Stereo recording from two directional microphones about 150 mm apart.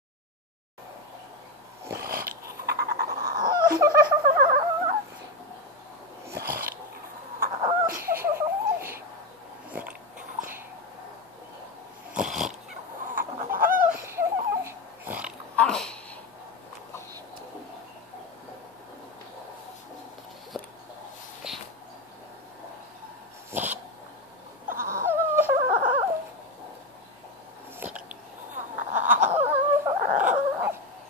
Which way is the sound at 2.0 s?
85° right.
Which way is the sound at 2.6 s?
90° right.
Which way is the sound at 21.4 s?
5° right (ahead or behind).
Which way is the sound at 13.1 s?
70° right (ahead or behind).